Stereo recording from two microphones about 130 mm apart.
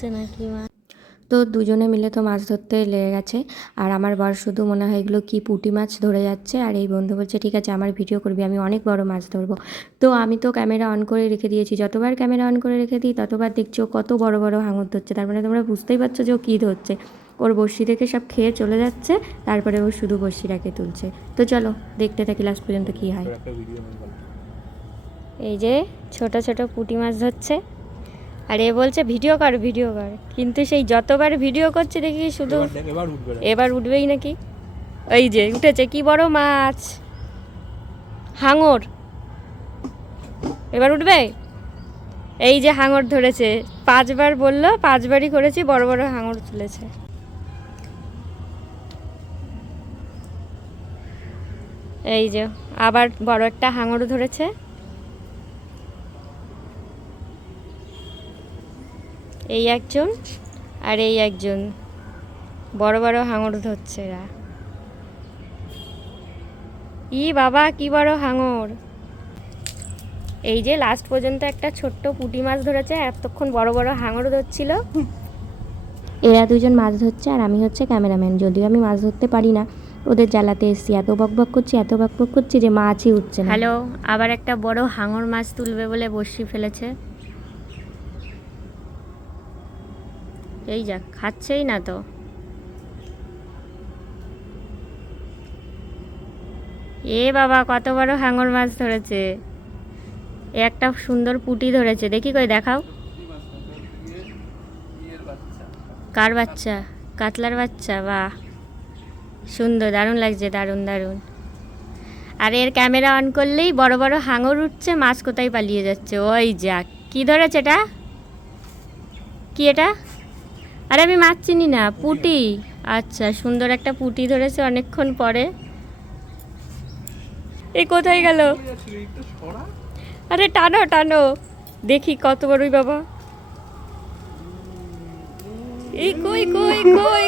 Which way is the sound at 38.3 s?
Centre (ahead or behind).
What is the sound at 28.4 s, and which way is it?
A woman's voice, 5° right (ahead or behind).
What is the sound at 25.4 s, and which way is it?
A woman's voice, centre (ahead or behind).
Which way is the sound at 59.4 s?
5° left (ahead or behind).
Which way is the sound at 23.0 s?
15° right (ahead or behind).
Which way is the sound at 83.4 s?
5° left (ahead or behind).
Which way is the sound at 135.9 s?
10° right (ahead or behind).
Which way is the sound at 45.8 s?
5° right (ahead or behind).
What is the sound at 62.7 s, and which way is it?
A woman's voice, centre (ahead or behind).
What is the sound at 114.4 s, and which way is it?
A woman's voice, 5° left (ahead or behind).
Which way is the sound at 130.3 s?
5° left (ahead or behind).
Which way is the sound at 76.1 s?
25° right (ahead or behind).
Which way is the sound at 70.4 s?
10° left (ahead or behind).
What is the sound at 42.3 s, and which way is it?
A woman's voice, centre (ahead or behind).